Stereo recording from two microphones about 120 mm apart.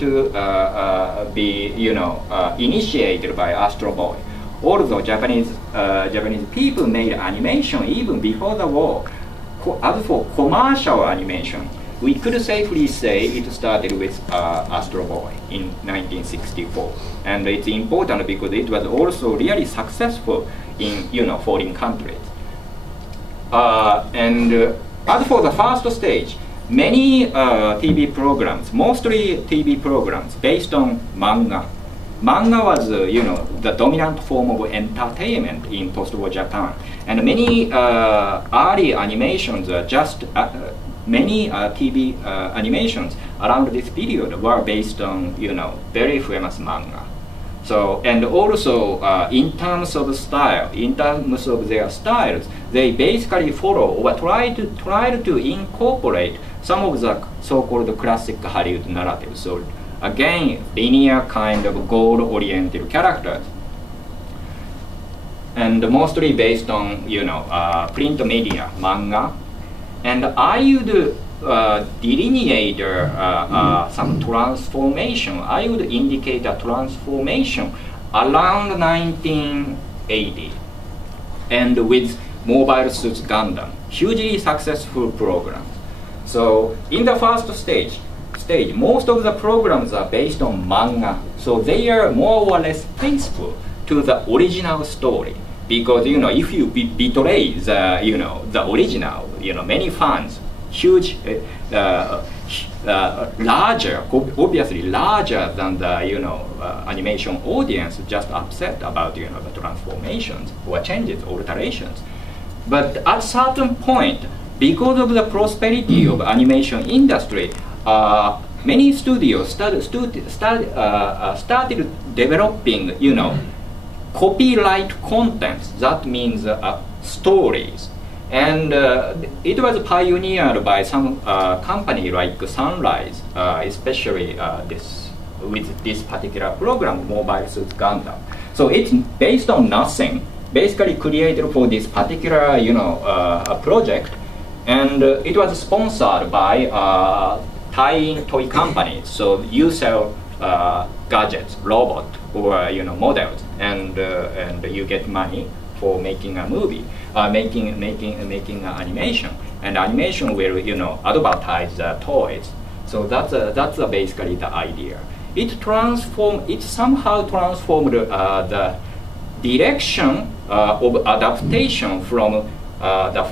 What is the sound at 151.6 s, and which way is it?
A man's voice, centre (ahead or behind).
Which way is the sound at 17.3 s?
Centre (ahead or behind).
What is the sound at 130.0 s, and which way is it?
Speech, centre (ahead or behind).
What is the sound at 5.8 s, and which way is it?
Speech, 15° left (ahead or behind).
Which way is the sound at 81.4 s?
Centre (ahead or behind).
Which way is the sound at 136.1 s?
10° left (ahead or behind).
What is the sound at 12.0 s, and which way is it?
Mantra, centre (ahead or behind).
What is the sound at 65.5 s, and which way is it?
Speech, centre (ahead or behind).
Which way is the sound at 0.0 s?
Centre (ahead or behind).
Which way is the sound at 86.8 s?
15° left (ahead or behind).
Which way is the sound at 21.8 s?
Centre (ahead or behind).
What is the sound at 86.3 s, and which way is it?
Speech, 15° left (ahead or behind).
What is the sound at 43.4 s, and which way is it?
Speech, centre (ahead or behind).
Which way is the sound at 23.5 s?
Centre (ahead or behind).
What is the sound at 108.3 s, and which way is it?
Speech, centre (ahead or behind).